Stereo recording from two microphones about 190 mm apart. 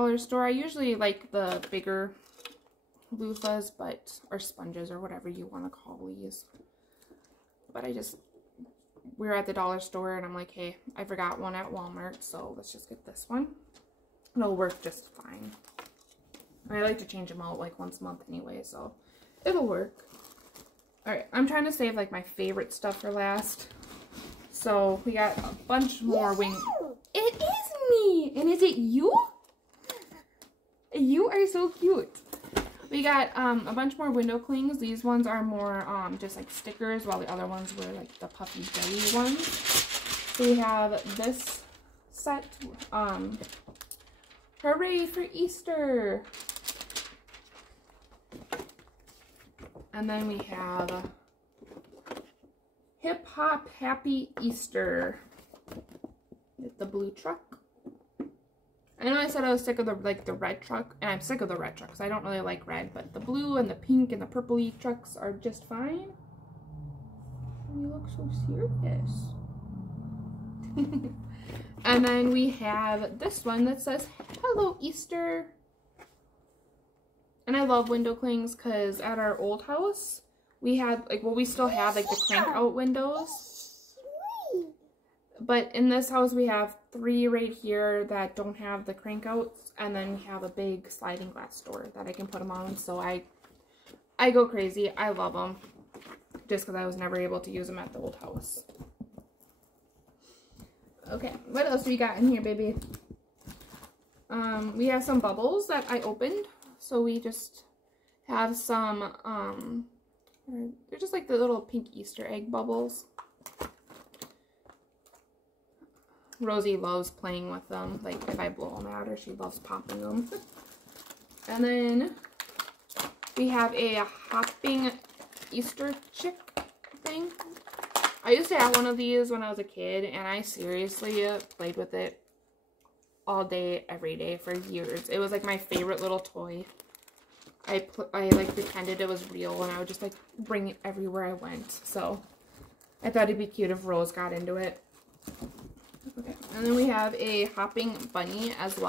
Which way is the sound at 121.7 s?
10° left (ahead or behind).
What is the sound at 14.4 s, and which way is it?
Speech, 15° left (ahead or behind).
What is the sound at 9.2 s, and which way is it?
Speech, centre (ahead or behind).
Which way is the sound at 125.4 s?
Centre (ahead or behind).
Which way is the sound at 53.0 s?
10° left (ahead or behind).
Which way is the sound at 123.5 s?
5° left (ahead or behind).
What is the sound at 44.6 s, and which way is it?
A woman's voice, 10° left (ahead or behind).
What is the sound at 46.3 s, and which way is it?
Typewriter, 20° right (ahead or behind).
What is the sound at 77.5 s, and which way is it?
Speech, centre (ahead or behind).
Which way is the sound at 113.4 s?
20° right (ahead or behind).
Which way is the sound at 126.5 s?
25° right (ahead or behind).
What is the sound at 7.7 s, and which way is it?
Speech, 5° left (ahead or behind).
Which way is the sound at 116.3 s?
5° right (ahead or behind).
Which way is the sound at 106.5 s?
5° left (ahead or behind).